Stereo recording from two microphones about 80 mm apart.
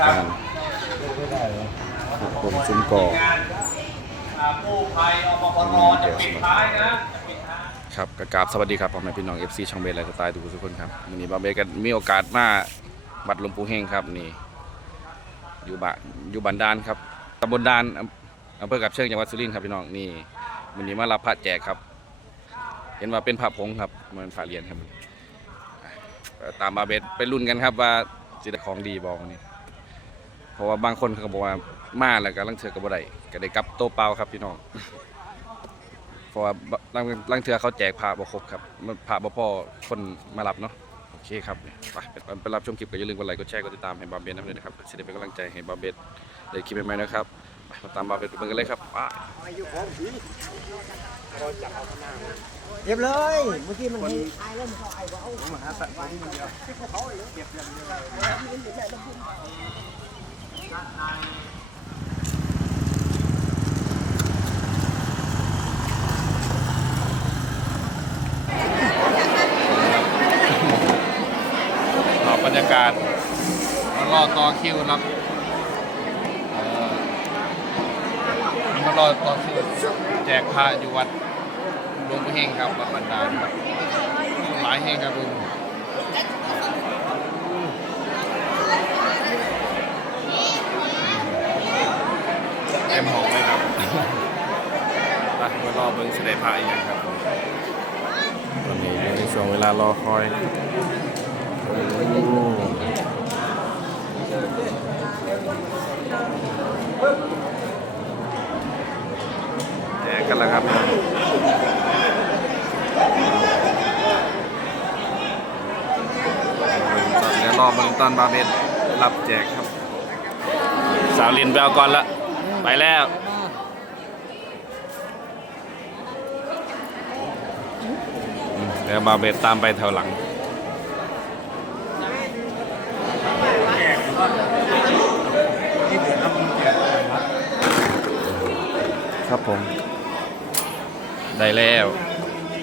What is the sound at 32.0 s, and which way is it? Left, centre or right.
Speech, centre.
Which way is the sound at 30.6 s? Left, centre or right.
Centre.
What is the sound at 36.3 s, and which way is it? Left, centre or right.
Speech, centre.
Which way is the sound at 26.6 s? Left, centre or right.
Centre.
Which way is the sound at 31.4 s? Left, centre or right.
Centre.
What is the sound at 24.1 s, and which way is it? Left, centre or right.
Speech, centre.